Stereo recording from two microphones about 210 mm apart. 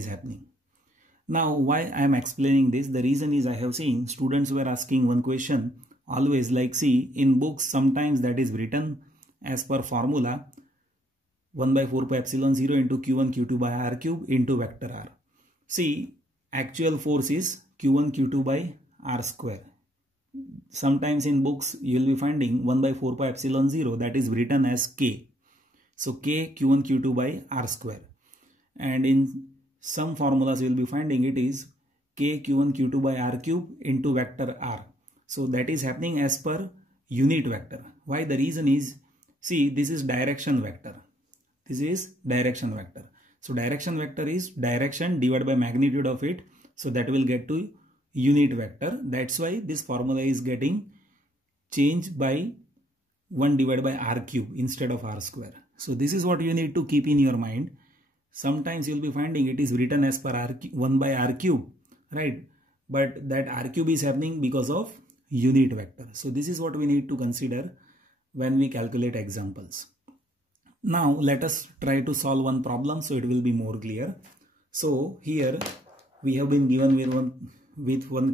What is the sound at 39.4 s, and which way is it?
Speech, 40° right (ahead or behind).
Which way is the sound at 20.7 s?
35° right (ahead or behind).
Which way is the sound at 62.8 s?
40° right (ahead or behind).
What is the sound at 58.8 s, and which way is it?
Speech, 40° right (ahead or behind).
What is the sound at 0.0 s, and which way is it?
Speech, 40° right (ahead or behind).